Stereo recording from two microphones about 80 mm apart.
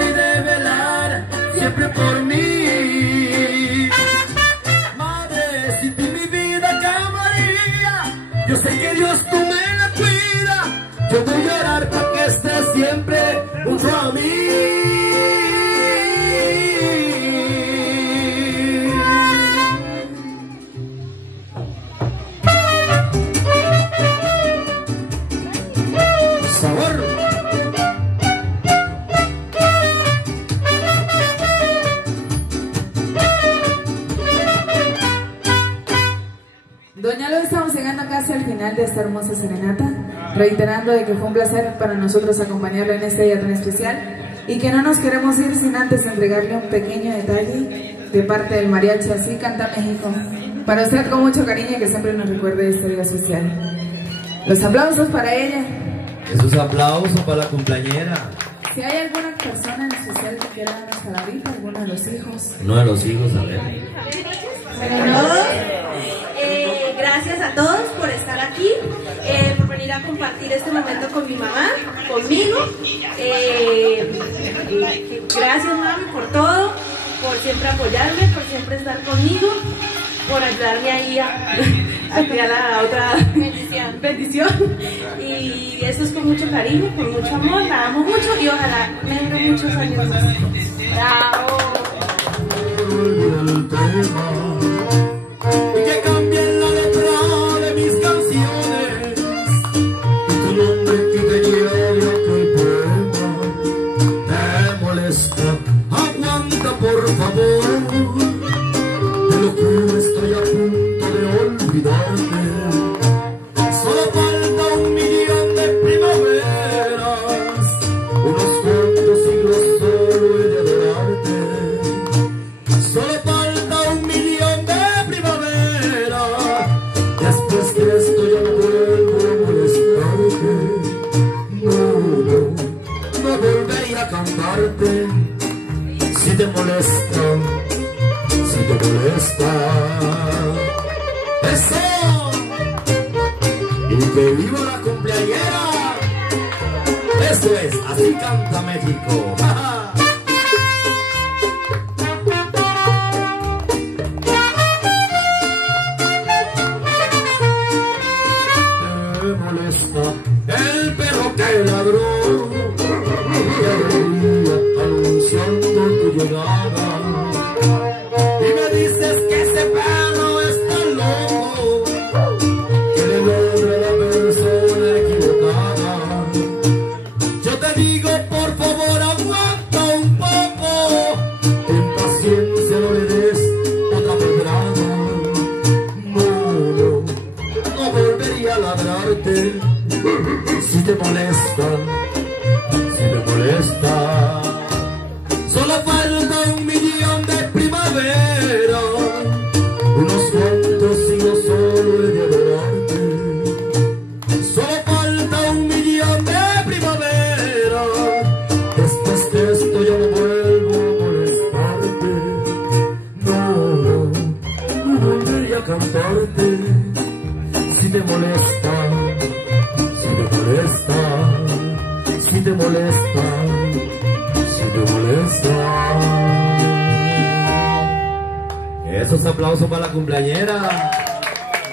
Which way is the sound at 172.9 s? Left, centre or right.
Centre.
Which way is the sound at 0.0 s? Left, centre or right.
Centre.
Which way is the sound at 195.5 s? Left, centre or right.
Centre.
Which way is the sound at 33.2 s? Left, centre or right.
Left.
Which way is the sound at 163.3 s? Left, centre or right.
Centre.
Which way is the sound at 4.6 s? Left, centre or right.
Centre.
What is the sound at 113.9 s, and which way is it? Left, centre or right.
Music, centre.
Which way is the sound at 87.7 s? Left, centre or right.
Right.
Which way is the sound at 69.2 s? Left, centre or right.
Right.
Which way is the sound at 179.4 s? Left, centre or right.
Centre.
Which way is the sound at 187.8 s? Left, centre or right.
Centre.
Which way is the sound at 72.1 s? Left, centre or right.
Right.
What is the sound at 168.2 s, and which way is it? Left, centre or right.
Music, centre.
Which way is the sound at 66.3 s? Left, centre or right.
Right.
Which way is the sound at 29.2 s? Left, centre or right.
Left.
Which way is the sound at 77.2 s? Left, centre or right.
Right.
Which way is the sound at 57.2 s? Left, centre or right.
Centre.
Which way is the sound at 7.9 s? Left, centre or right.
Centre.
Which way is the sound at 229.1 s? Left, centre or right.
Right.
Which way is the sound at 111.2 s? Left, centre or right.
Centre.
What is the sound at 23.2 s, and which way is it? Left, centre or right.
Music, centre.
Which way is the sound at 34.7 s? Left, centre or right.
Centre.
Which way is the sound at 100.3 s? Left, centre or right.
Centre.